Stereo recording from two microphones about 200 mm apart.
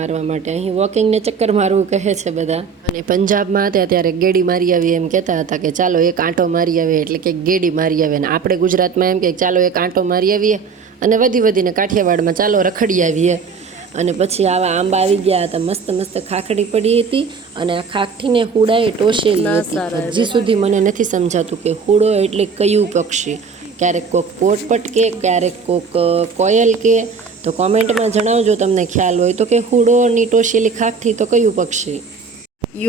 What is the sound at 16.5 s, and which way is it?
A woman's voice, 30° right (ahead or behind).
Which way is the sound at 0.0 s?
35° right (ahead or behind).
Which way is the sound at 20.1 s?
25° right (ahead or behind).